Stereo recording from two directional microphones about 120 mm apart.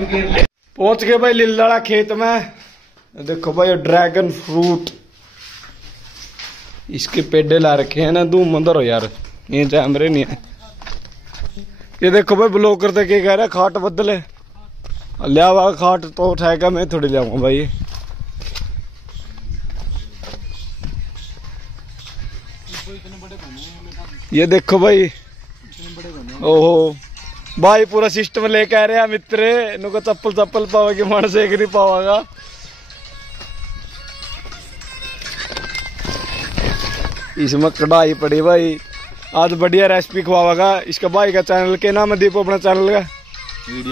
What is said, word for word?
पहुंच गए भाई लिल्लाड़ा खेत में। देखो भाई ड्रैगन फ्रूट, इसके पेड़े ला रखे हैं ना। धूम अंदर हो यार, ये कैमरे नहीं है। ये देखो भाई ब्लॉगर तो क्या कह रहा है, खाट बदले लिया हुआ खाट तो उठाएगा, मैं थोड़ी लियाऊंगा भाई। ये देखो भाई, ओहो भाई पूरा सिस्टम लेके आ रहे हैं मित्र। इनको चप्पल चप्पल पाओगे, मन से एक नहीं पावागा। इसमें कढ़ाई पड़ी भाई, आज बढ़िया रेसिपी खुआवागा। इसका भाई का चैनल के नाम है दीपू, अपना चैनल का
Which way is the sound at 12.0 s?
10° left (ahead or behind).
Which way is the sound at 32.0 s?
10° right (ahead or behind).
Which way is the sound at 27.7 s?
5° right (ahead or behind).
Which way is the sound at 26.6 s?
25° left (ahead or behind).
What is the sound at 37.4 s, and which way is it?
Speech, centre (ahead or behind).